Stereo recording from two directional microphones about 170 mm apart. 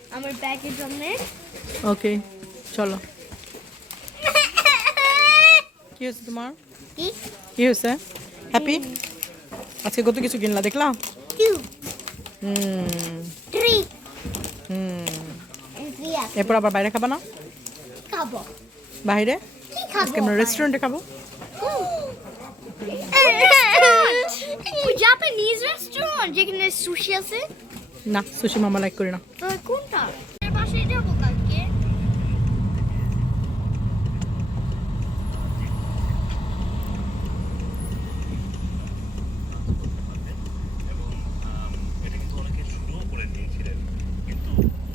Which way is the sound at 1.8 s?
Centre (ahead or behind).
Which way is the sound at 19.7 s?
15° right (ahead or behind).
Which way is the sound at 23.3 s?
5° right (ahead or behind).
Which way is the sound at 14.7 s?
5° right (ahead or behind).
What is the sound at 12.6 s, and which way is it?
Speech, 5° right (ahead or behind).